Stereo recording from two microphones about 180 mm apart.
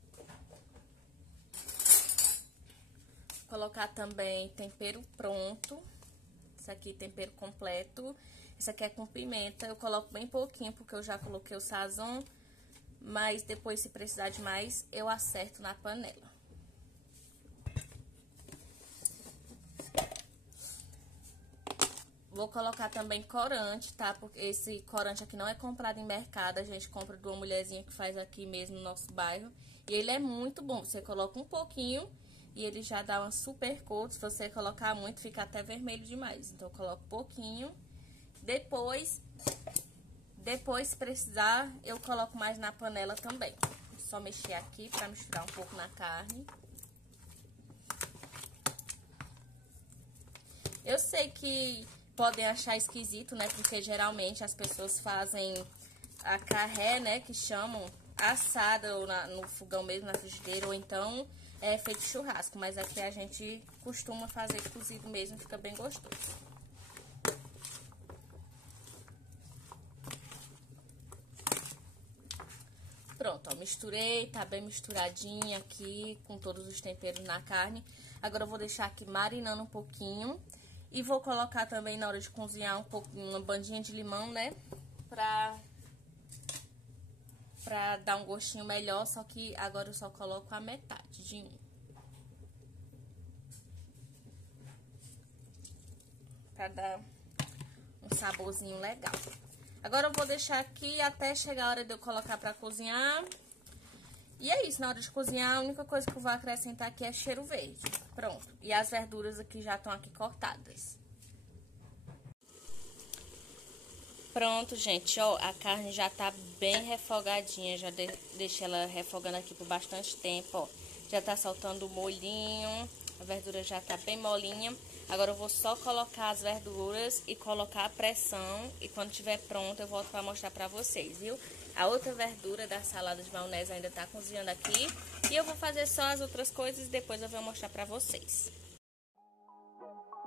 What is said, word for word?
Colocar também tempero pronto. Esse aqui, tempero completo. Esse aqui é com pimenta. Eu coloco bem pouquinho, porque eu já coloquei o sazon. Mas depois, se precisar de mais, eu acerto na panela. Vou colocar também corante, tá? Porque esse corante aqui não é comprado em mercado. A gente compra de uma mulherzinha que faz aqui mesmo no nosso bairro. E ele é muito bom. Você coloca um pouquinho e ele já dá uma super cor. Se você colocar muito, fica até vermelho demais. Então, eu coloco pouquinho. Depois, depois, se precisar, eu coloco mais na panela também. Só mexer aqui pra misturar um pouco na carne. Eu sei que podem achar esquisito, né? Porque geralmente as pessoas fazem a carré, né? Que chamam assada ou na, no fogão mesmo, na frigideira. Ou então é feito churrasco. Mas aqui a gente costuma fazer cozido mesmo, fica bem gostoso. Pronto, ó, misturei, tá bem misturadinha aqui com todos os temperos na carne. Agora eu vou deixar aqui marinando um pouquinho. E vou colocar também na hora de cozinhar um pouco, uma bandinha de limão, né? Pra, pra dar um gostinho melhor, só que agora eu só coloco a metade de um. Pra dar um saborzinho legal. Agora eu vou deixar aqui até chegar a hora de eu colocar pra cozinhar. E é isso, na hora de cozinhar, a única coisa que eu vou acrescentar aqui é cheiro verde. Pronto. E as verduras aqui já estão aqui cortadas. Pronto, gente, ó, a carne já tá bem refogadinha. Já de, deixei ela refogando aqui por bastante tempo, ó. Já tá soltando o molhinho, a verdura já tá bem molinha. Agora eu vou só colocar as verduras e colocar a pressão. E quando tiver pronto, eu volto pra mostrar pra vocês, viu? A outra verdura da salada de maionese ainda tá cozinhando aqui. E eu vou fazer só as outras coisas e depois eu vou mostrar pra vocês.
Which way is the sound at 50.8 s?
20° right (ahead or behind).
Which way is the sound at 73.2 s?
25° right (ahead or behind).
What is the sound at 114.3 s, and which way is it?
A woman's voice, 5° right (ahead or behind).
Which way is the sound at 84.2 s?
Centre (ahead or behind).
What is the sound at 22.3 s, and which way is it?
Speech, 20° right (ahead or behind).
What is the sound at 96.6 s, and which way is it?
A woman's voice, 5° right (ahead or behind).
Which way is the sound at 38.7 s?
20° left (ahead or behind).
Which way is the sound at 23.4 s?
20° right (ahead or behind).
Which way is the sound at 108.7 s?
10° right (ahead or behind).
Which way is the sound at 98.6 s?
20° right (ahead or behind).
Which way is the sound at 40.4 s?
10° right (ahead or behind).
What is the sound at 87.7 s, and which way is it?
A woman's voice, 25° right (ahead or behind).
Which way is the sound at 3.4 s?
10° right (ahead or behind).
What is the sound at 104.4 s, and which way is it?
A woman's voice, 20° right (ahead or behind).